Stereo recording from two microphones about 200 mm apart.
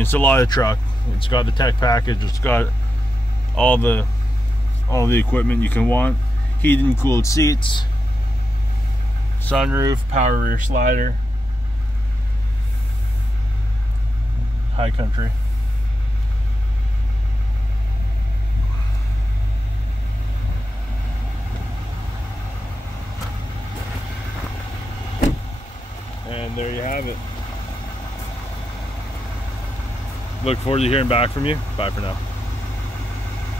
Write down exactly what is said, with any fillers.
It's a lot of truck. It's got the tech package. It's got all the all the equipment you can want. Heated and cooled seats, sunroof, power rear slider, high country. And there you have it. Look forward to hearing back from you. Bye for now.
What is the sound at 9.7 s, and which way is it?
Speech, 15° right (ahead or behind).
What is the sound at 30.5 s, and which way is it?
Speech, 30° left (ahead or behind).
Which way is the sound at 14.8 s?
25° right (ahead or behind).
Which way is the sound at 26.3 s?
30° left (ahead or behind).